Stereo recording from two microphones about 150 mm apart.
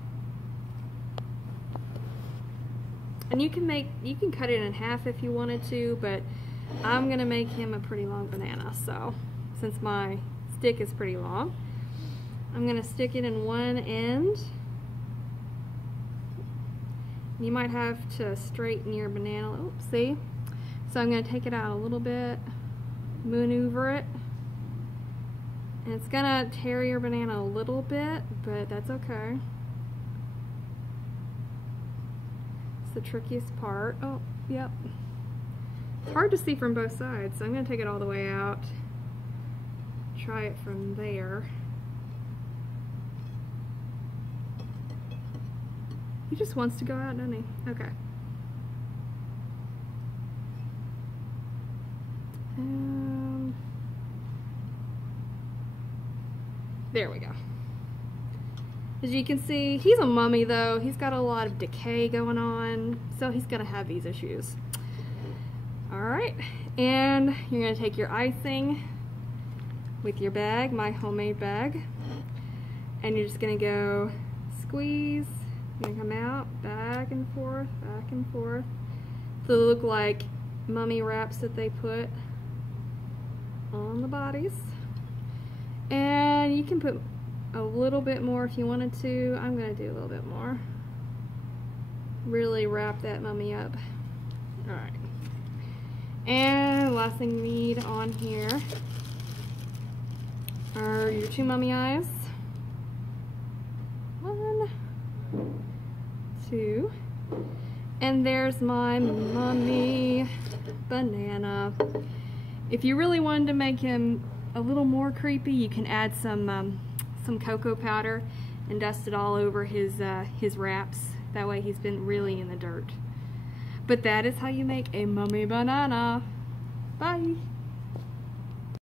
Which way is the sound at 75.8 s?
15° left (ahead or behind).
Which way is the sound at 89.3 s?
20° left (ahead or behind).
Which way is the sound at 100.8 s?
15° left (ahead or behind).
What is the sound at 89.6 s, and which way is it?
Speech, 5° left (ahead or behind).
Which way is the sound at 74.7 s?
25° left (ahead or behind).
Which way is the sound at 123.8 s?
Centre (ahead or behind).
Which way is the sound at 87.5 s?
15° left (ahead or behind).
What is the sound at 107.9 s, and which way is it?
Speech, centre (ahead or behind).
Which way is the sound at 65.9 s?
5° left (ahead or behind).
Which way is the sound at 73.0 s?
10° left (ahead or behind).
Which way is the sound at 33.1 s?
5° left (ahead or behind).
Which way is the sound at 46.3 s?
5° right (ahead or behind).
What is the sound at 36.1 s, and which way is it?
A woman's voice, centre (ahead or behind).